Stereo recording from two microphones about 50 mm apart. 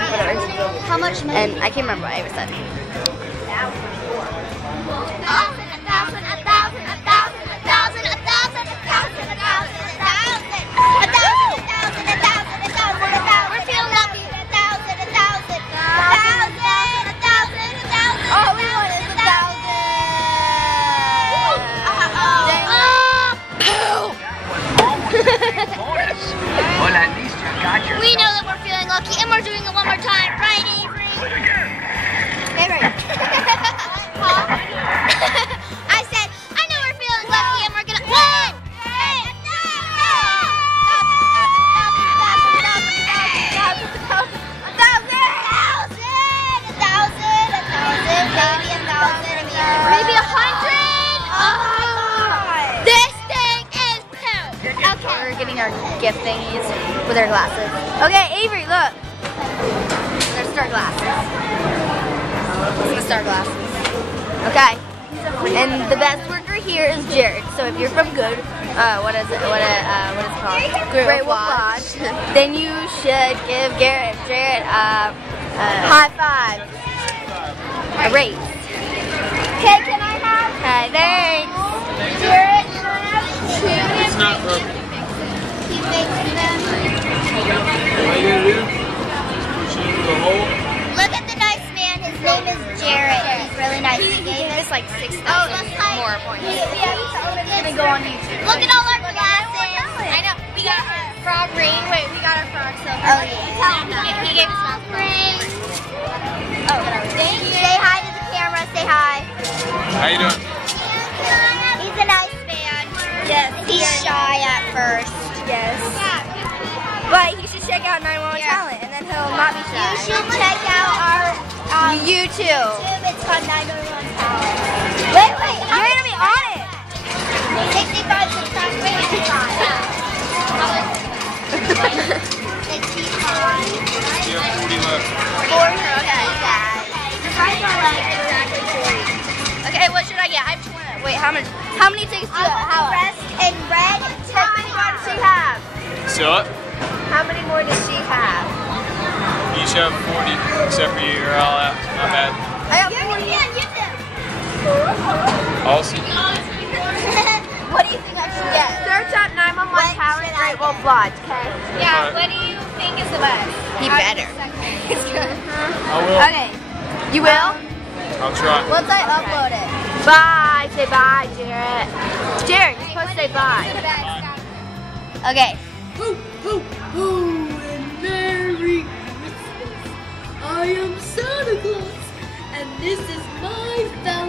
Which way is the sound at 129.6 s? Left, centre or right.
Centre.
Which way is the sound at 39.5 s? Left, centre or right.
Centre.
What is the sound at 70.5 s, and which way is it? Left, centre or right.
A woman's voice, right.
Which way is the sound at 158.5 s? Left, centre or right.
Left.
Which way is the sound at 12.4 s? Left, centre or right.
Centre.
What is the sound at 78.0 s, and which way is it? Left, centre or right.
Speech, centre.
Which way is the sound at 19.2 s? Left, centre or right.
Right.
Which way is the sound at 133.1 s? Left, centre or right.
Centre.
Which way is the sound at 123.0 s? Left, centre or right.
Right.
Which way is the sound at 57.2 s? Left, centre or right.
Right.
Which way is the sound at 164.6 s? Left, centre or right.
Right.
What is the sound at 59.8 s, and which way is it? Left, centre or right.
Vehicle, centre.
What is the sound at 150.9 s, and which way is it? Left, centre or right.
Speech, centre.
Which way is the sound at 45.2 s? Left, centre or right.
Right.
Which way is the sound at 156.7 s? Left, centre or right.
Right.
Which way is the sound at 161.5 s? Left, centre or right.
Centre.